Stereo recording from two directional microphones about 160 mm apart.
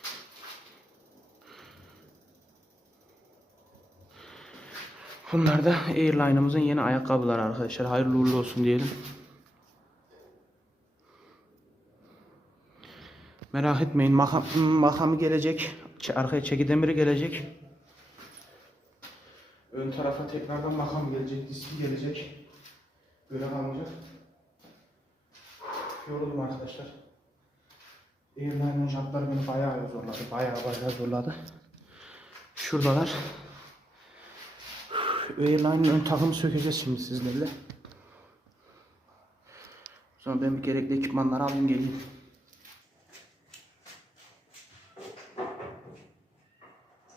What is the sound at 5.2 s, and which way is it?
Speech, 5° right (ahead or behind).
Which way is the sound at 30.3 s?
5° right (ahead or behind).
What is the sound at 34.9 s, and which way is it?
Speech, 35° right (ahead or behind).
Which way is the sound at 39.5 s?
20° right (ahead or behind).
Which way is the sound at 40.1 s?
15° right (ahead or behind).